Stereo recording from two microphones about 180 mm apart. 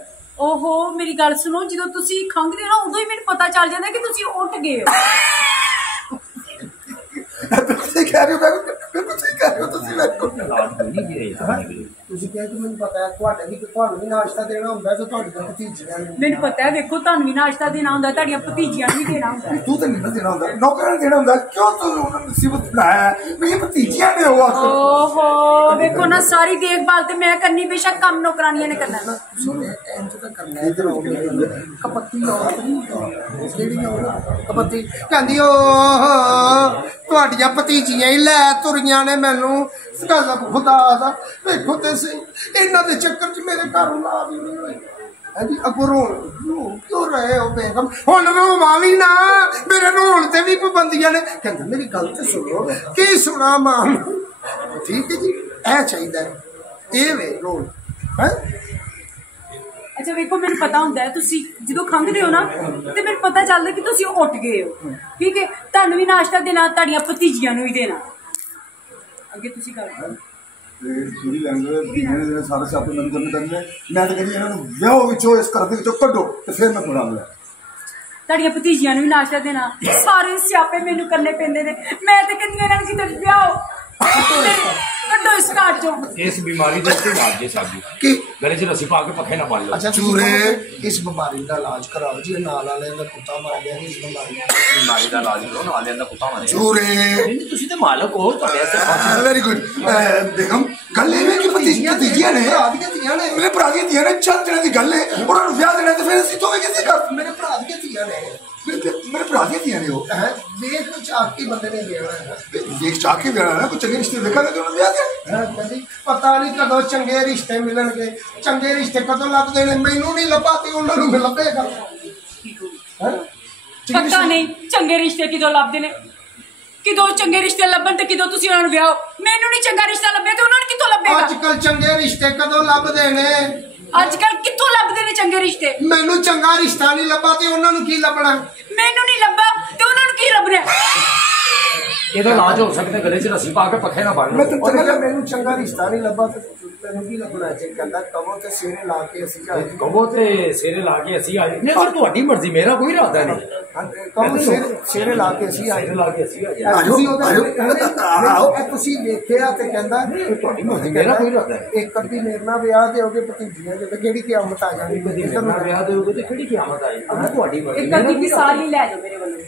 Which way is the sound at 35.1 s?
Centre (ahead or behind).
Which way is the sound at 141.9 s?
15° left (ahead or behind).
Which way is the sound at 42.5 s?
20° right (ahead or behind).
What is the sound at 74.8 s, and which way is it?
Speech, 20° left (ahead or behind).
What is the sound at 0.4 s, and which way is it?
A woman's voice, centre (ahead or behind).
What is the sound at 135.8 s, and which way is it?
Speech, 10° right (ahead or behind).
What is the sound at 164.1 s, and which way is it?
Speech, 10° left (ahead or behind).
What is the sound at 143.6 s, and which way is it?
Speech, 20° left (ahead or behind).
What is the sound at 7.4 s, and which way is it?
Chuckle, 15° left (ahead or behind).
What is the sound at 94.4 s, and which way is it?
Speech, 15° left (ahead or behind).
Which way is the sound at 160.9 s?
45° left (ahead or behind).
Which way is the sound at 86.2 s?
50° left (ahead or behind).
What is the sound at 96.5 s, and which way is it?
Speech, 15° left (ahead or behind).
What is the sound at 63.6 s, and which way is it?
A woman's voice, 10° left (ahead or behind).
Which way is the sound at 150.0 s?
40° left (ahead or behind).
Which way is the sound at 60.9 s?
10° left (ahead or behind).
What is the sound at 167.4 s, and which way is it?
A man's voice, 35° left (ahead or behind).